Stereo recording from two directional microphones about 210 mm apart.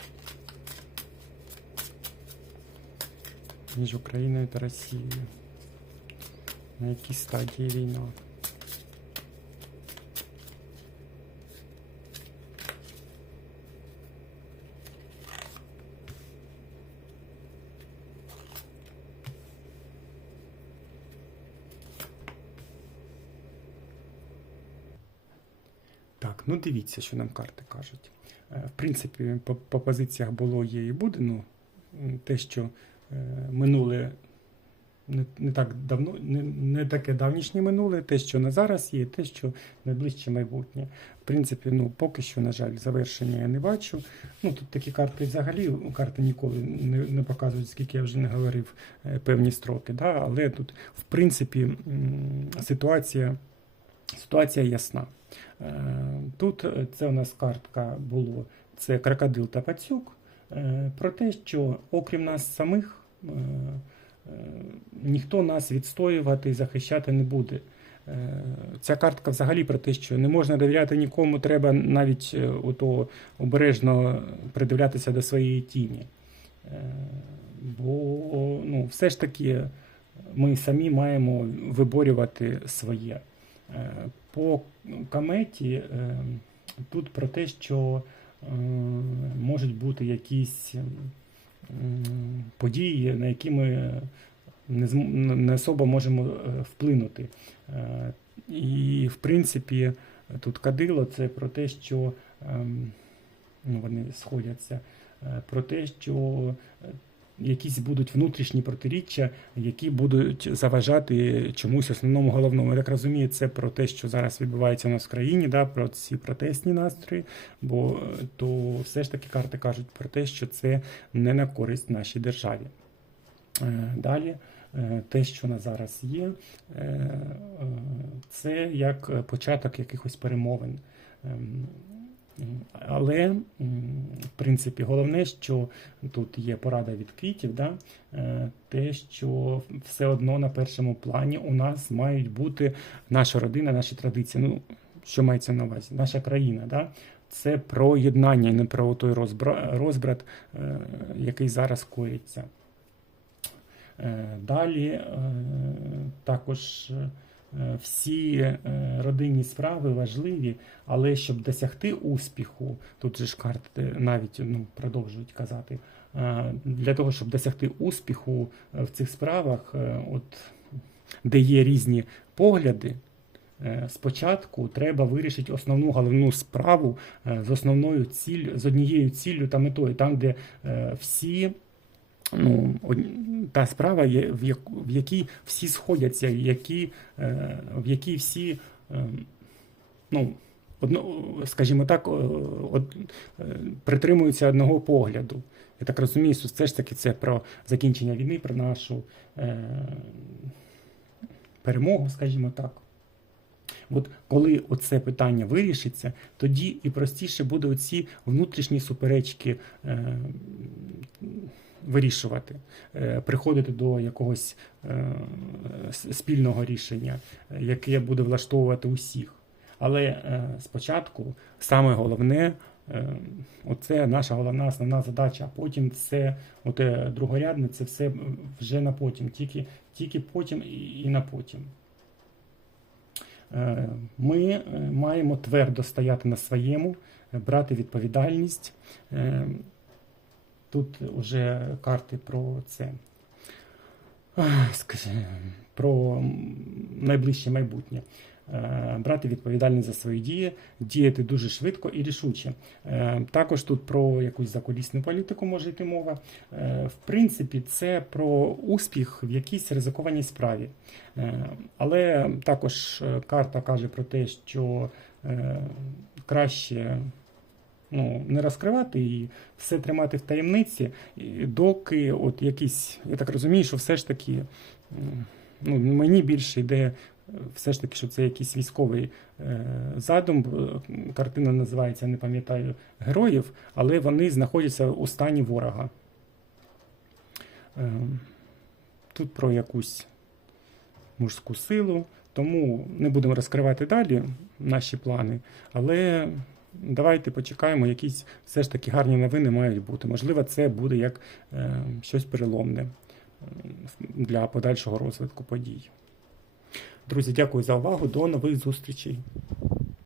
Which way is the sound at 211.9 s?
50° right (ahead or behind).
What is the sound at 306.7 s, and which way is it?
Speech, 40° right (ahead or behind).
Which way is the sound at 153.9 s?
45° right (ahead or behind).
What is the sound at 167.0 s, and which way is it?
Speech, 45° right (ahead or behind).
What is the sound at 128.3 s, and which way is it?
Speech, 45° right (ahead or behind).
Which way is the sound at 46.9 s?
50° right (ahead or behind).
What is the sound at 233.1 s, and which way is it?
Speech, 45° right (ahead or behind).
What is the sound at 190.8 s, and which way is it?
Speech, 45° right (ahead or behind).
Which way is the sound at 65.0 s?
45° right (ahead or behind).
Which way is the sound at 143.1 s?
50° right (ahead or behind).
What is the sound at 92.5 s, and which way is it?
Speech, 45° right (ahead or behind).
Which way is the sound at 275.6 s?
50° right (ahead or behind).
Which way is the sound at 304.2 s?
50° right (ahead or behind).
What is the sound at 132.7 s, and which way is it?
Speech, 50° right (ahead or behind).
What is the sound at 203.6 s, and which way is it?
Speech, 45° right (ahead or behind).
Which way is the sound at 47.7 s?
50° right (ahead or behind).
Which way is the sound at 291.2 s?
50° right (ahead or behind).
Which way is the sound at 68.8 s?
50° right (ahead or behind).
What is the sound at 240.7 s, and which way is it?
Speech, 45° right (ahead or behind).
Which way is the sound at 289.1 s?
50° right (ahead or behind).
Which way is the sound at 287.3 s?
50° right (ahead or behind).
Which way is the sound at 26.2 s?
40° right (ahead or behind).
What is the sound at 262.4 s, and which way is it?
Speech, 50° right (ahead or behind).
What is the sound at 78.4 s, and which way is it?
Speech, 45° right (ahead or behind).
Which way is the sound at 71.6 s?
50° right (ahead or behind).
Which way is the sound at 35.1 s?
50° right (ahead or behind).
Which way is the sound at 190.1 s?
45° right (ahead or behind).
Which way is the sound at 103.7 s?
40° right (ahead or behind).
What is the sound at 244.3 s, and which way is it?
Speech, 50° right (ahead or behind).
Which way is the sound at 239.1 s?
50° right (ahead or behind).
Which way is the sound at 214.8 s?
50° right (ahead or behind).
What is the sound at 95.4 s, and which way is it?
Speech, 45° right (ahead or behind).